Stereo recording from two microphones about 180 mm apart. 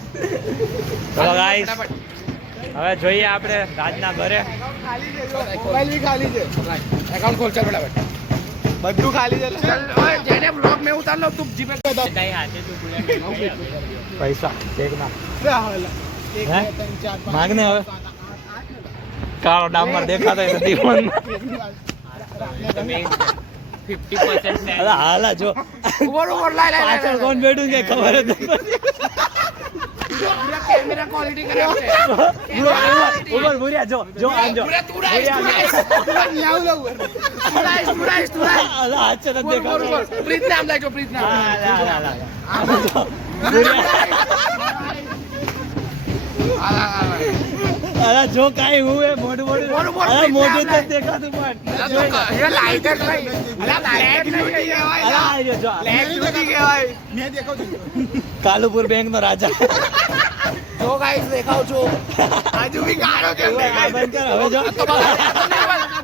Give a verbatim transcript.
ચલો ગાઈસ હવે જોઈએ આપણે રાજના ઘરે. મોબાઈલ બી ખાલી છે. એકાઉન્ટ ખોલ ચાલ ફટાફટ. બધું ખાલી છે. ઓય જેને બ્લોગ મે ઉતાર લો તું જીપે કર દો. દઈ હાથે તું બોલે પૈસા ચેક ના. હે માંગને હવે કાળો ડામર દેખાતો નથી ફોન. ફિફ્ટી પર્સન્ટ ને અલા હાલા જો ઉપર ઉપર લાઈ લાઈ પાછળ કોણ બેઠું કે ખબર જ નથી. કેમેરા ક્વોલિટી કરે છે ઉપર ભૂરિયા જો જો આમ જો ભૂરિયા ન્યાવ લો સુરાઈ સુરાઈ સુરાઈ અલા આચે ન દેખાતો. પ્રીત નામ લાગજો પ્રીત નામ. હા લા લા આમ જો ભૂરિયા અલા અલા જો કાઈ હું એ મોઢું મોઢું અલા મોઢું તો દેખાતું પણ એ લાઈટર લઈ અલા લાઈટ નહીં કહેવાય અલા જો જો લાઈટ નથી કહેવાય. મે દેખાવ છું કાલુપુર બેંક નો રાજા. જો ગાઈસ દેખાવ છો આજુ બી કાળો કેમ દેખાય. હવે જો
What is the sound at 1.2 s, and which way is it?
Speech, 10° right (ahead or behind).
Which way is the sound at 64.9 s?
30° right (ahead or behind).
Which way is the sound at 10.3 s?
20° right (ahead or behind).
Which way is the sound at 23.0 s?
30° right (ahead or behind).